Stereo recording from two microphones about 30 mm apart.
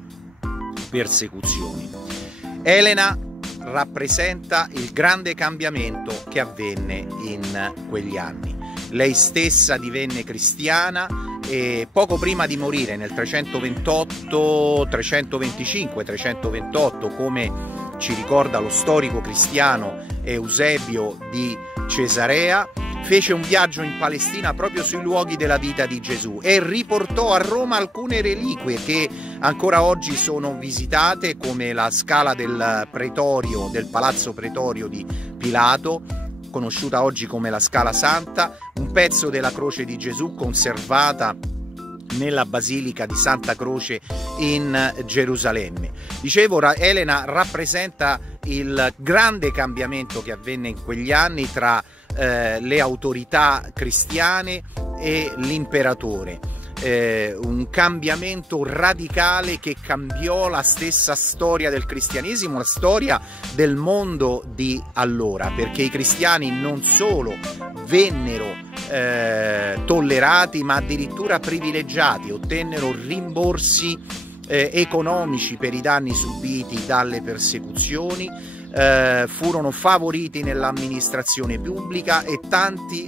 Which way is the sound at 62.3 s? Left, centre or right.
Right.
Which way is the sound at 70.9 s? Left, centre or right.
Right.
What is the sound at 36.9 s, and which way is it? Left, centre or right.
Speech, right.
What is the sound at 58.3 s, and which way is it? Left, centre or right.
A man's voice, right.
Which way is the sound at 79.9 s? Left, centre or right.
Right.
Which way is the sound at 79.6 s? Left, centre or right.
Right.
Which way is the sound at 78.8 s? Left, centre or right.
Right.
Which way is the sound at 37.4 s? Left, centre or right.
Right.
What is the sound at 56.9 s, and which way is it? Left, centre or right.
Speech, right.